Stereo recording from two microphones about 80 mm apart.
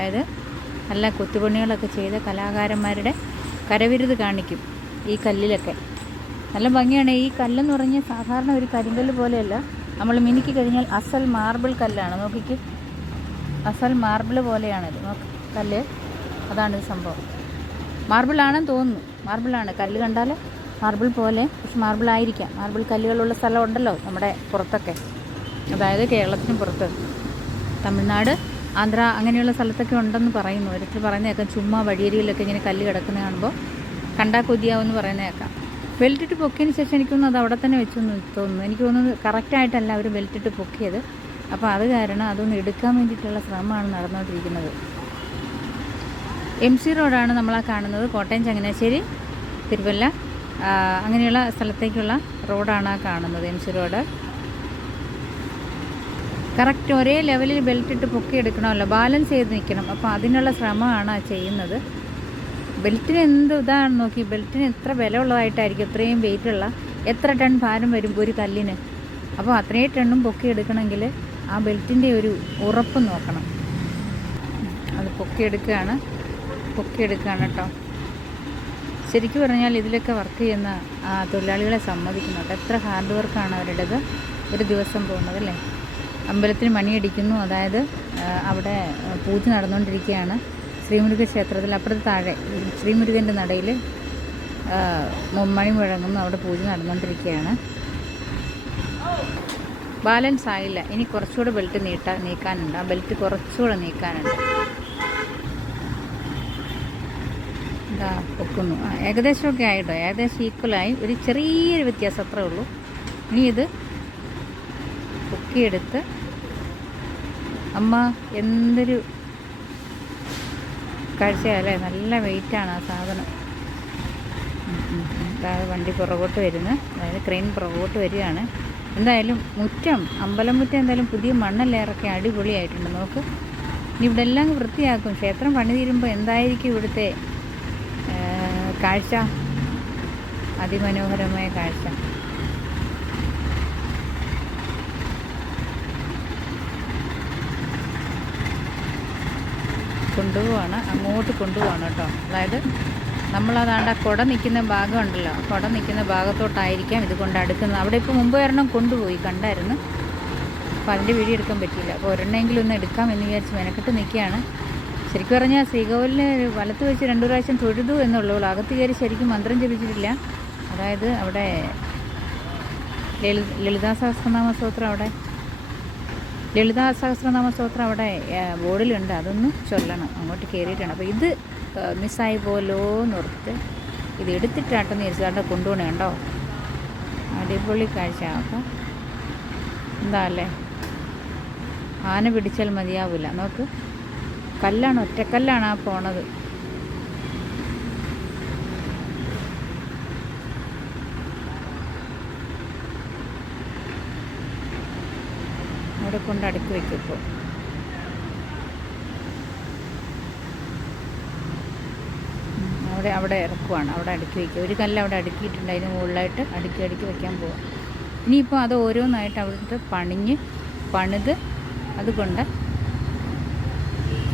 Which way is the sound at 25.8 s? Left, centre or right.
Centre.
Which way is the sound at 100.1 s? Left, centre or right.
Centre.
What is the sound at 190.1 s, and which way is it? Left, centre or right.
Speech, centre.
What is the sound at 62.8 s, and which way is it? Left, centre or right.
Speech, centre.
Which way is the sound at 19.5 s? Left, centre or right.
Centre.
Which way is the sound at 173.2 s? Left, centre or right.
Centre.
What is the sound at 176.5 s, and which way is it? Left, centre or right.
Speech, centre.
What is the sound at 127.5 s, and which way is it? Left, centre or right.
Speech, right.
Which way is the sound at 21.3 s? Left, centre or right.
Right.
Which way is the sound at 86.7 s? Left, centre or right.
Right.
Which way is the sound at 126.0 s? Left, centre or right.
Right.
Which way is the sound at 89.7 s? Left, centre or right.
Right.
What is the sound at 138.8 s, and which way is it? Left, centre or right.
Speech, right.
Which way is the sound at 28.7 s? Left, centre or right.
Centre.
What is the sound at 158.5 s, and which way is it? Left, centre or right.
Speech, right.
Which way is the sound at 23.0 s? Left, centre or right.
Right.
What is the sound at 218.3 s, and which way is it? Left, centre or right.
Speech, centre.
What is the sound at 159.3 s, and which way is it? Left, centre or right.
Speech, centre.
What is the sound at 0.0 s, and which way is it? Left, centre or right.
A woman's voice, centre.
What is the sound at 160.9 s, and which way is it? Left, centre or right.
Speech, centre.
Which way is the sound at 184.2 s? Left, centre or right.
Centre.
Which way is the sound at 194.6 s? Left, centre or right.
Centre.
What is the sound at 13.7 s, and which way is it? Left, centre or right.
A woman's voice, centre.